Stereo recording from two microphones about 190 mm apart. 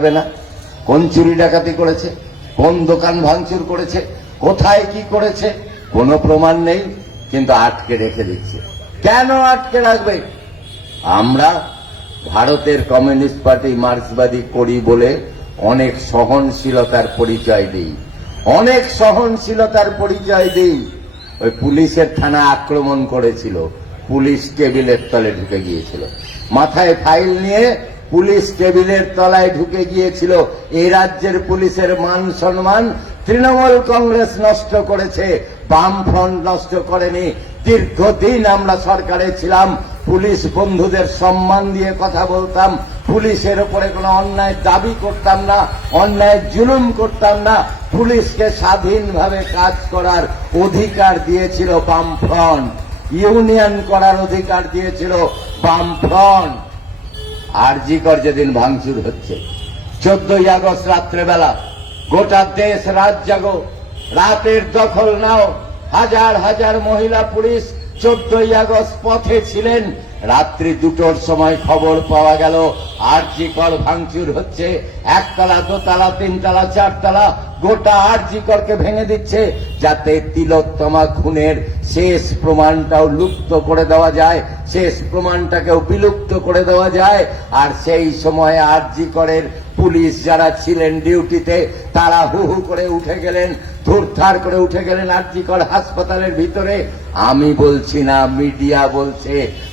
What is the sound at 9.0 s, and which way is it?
A man's voice, 35° right (ahead or behind).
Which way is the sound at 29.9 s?
35° right (ahead or behind).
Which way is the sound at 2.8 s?
40° right (ahead or behind).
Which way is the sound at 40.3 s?
35° right (ahead or behind).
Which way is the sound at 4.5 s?
35° right (ahead or behind).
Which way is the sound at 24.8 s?
35° right (ahead or behind).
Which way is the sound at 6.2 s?
35° right (ahead or behind).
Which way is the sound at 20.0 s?
35° right (ahead or behind).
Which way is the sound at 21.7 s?
35° right (ahead or behind).